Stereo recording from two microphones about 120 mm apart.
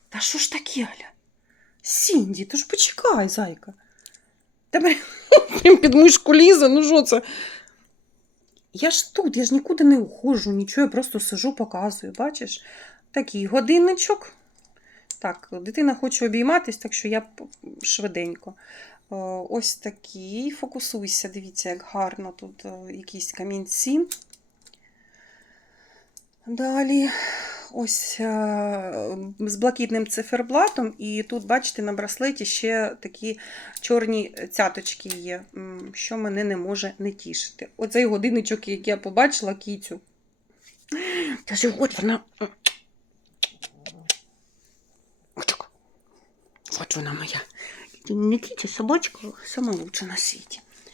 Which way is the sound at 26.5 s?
25° left (ahead or behind).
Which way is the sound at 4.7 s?
25° left (ahead or behind).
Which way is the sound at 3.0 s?
45° left (ahead or behind).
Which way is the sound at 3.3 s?
35° left (ahead or behind).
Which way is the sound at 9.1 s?
25° left (ahead or behind).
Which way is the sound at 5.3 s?
55° left (ahead or behind).